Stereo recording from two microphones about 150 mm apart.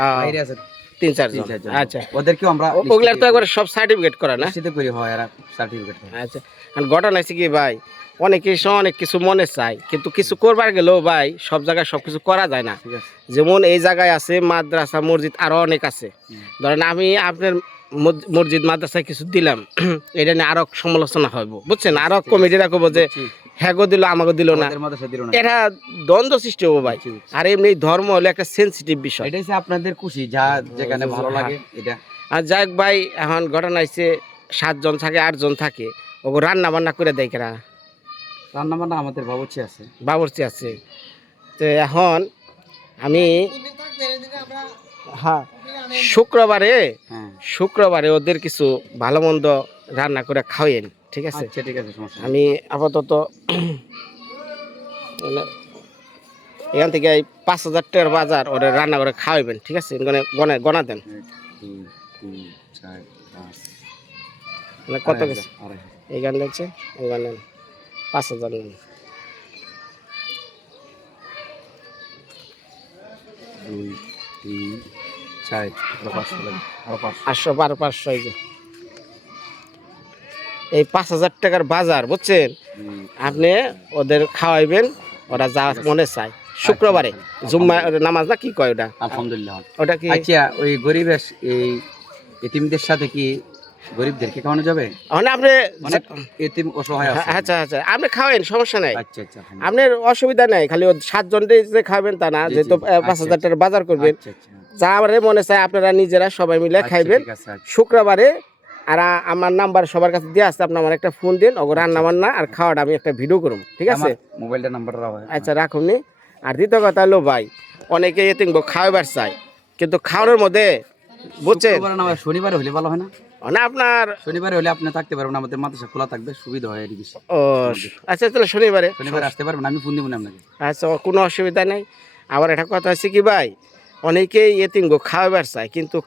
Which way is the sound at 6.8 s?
5° right (ahead or behind).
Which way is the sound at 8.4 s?
Centre (ahead or behind).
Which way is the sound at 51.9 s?
5° right (ahead or behind).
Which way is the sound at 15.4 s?
Centre (ahead or behind).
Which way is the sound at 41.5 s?
25° right (ahead or behind).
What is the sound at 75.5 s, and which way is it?
A man's voice, 5° right (ahead or behind).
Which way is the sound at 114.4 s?
Centre (ahead or behind).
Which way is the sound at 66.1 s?
20° right (ahead or behind).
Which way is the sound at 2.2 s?
25° right (ahead or behind).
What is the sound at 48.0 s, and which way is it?
Speech, 10° right (ahead or behind).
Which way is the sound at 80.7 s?
15° right (ahead or behind).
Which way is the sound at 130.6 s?
20° right (ahead or behind).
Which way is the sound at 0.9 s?
10° right (ahead or behind).